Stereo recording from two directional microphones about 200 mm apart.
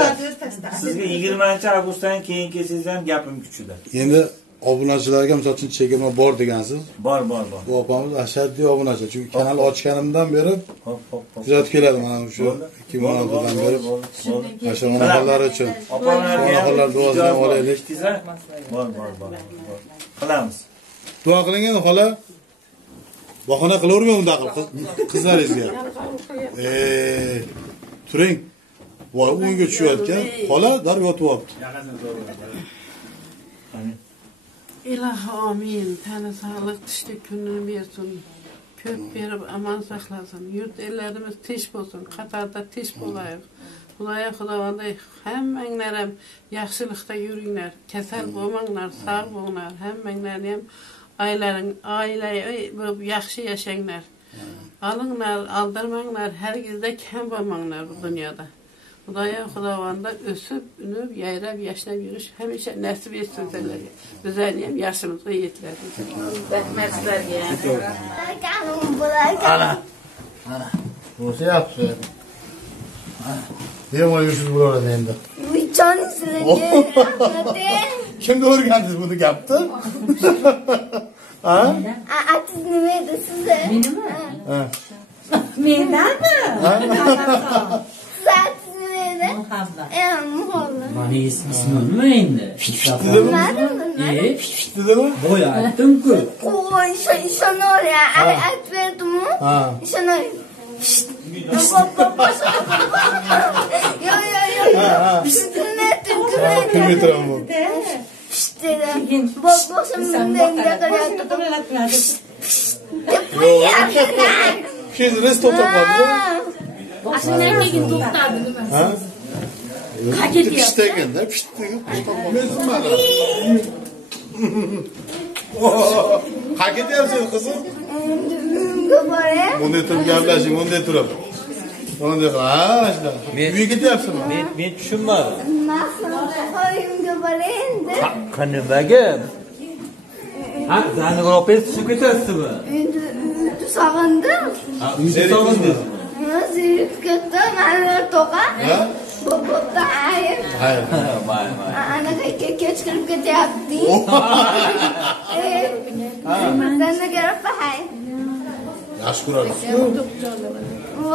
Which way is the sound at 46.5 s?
Centre (ahead or behind).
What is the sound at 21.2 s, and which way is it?
A man's voice, 55° right (ahead or behind).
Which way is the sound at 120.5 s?
50° right (ahead or behind).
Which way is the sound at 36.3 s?
Centre (ahead or behind).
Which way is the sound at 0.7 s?
10° right (ahead or behind).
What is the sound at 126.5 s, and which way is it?
A man's voice, 5° left (ahead or behind).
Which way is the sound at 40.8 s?
5° right (ahead or behind).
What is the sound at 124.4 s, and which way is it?
A woman's voice, 10° left (ahead or behind).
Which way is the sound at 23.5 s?
35° right (ahead or behind).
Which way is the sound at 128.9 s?
10° left (ahead or behind).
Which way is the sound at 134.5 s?
40° right (ahead or behind).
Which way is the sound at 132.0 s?
10° right (ahead or behind).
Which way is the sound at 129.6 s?
10° right (ahead or behind).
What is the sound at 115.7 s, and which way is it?
A man's voice, centre (ahead or behind).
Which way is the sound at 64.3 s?
5° right (ahead or behind).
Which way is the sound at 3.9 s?
55° right (ahead or behind).